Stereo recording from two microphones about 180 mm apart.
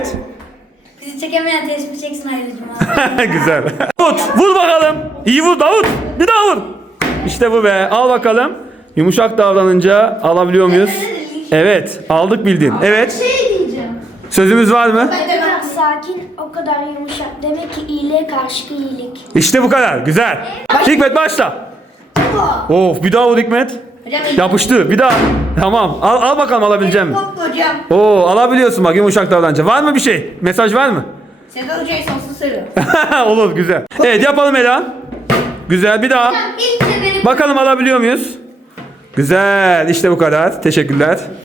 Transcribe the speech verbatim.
Bizi çekemeyen tespih çeksin ayrıcım abi. Güzel. Davut vur bakalım. İyi vur Davut. Bir daha vur. İşte bu be. Al bakalım. Yumuşak davranınca alabiliyor muyuz? Evet. Aldık bildin. Evet. Şey diyeceğim. Sözümüz var mı? Ben de sakin, o kadar yumuşak. Demek ki iyiliğe karşı iyilik. İşte bu kadar. Güzel. Baş... Hikmet başla. Of bir daha vur Hikmet. Hocam, yapıştı. Bir daha. Tamam. Al, al bakalım alabileceğim mi? Hocam. Oo alabiliyorsun bak yumuşak davranınca. Var mı bir şey? Mesaj var mı? Sedat Hoca'yı sonsuz seviyorum. Olur güzel. Evet yapalım Ela. Güzel bir daha. Hocam, bakalım alabiliyor muyuz? Güzel. İşte bu kadar. Teşekkürler.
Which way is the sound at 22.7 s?
5° left (ahead or behind).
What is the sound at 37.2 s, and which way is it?
A man's voice, 5° right (ahead or behind).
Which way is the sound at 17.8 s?
30° left (ahead or behind).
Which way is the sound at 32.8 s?
Centre (ahead or behind).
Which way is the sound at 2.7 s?
5° right (ahead or behind).